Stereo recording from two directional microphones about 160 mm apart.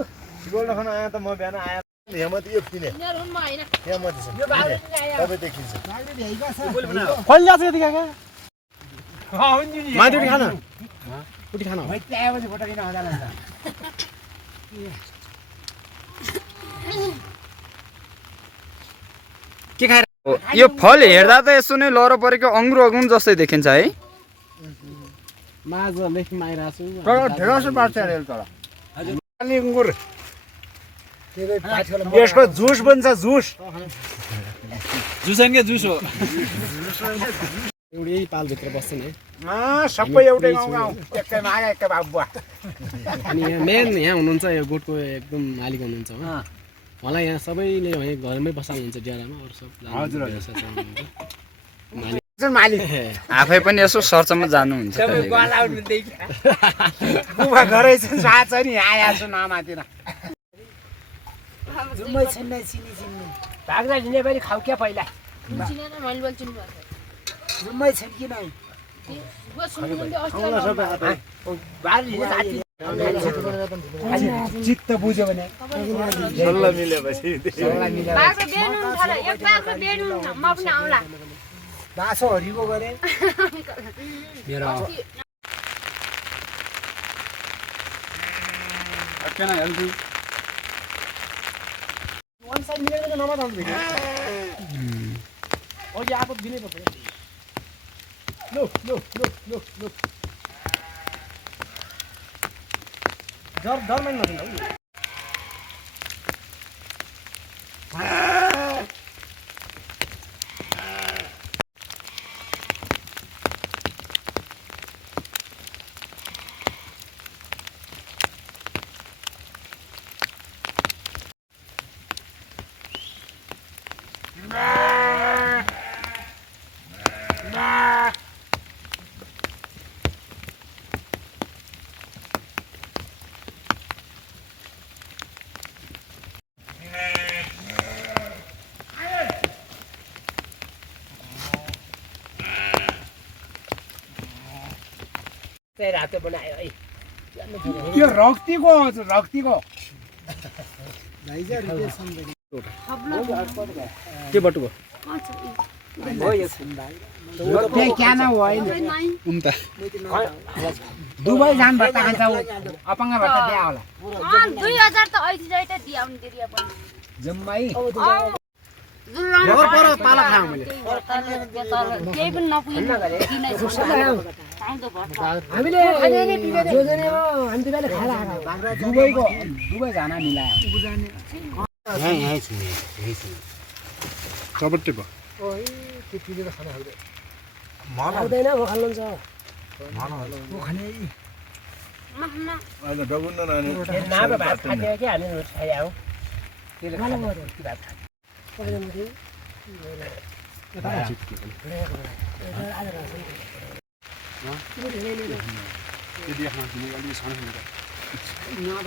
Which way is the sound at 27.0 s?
5° right (ahead or behind).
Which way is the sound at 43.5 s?
75° left (ahead or behind).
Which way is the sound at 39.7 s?
5° right (ahead or behind).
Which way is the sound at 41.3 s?
5° left (ahead or behind).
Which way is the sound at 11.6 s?
25° left (ahead or behind).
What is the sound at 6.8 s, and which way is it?
Speech, 15° left (ahead or behind).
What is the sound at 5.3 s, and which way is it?
Speech, 25° left (ahead or behind).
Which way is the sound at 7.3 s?
30° left (ahead or behind).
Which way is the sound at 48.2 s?
45° left (ahead or behind).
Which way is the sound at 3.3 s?
40° left (ahead or behind).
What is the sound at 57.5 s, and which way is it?
Speech, 5° left (ahead or behind).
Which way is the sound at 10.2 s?
20° left (ahead or behind).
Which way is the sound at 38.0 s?
55° left (ahead or behind).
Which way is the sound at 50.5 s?
30° left (ahead or behind).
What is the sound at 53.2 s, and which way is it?
Speech, centre (ahead or behind).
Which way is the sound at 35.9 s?
35° right (ahead or behind).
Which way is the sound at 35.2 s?
45° right (ahead or behind).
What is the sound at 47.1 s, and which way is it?
Speech, 85° left.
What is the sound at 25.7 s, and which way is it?
Speech, 60° left (ahead or behind).